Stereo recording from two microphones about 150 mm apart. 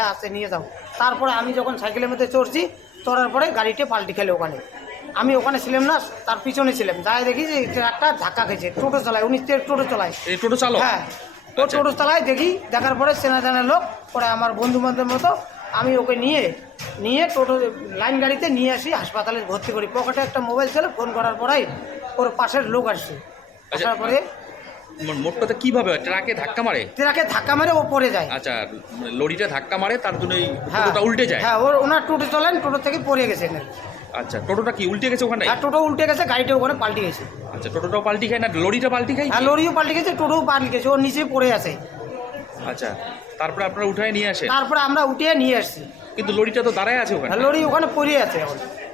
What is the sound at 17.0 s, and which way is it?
A man's voice, 10° left (ahead or behind).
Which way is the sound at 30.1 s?
15° left (ahead or behind).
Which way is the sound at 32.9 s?
Centre (ahead or behind).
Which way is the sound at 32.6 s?
20° left (ahead or behind).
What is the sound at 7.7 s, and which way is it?
Speech, 20° left (ahead or behind).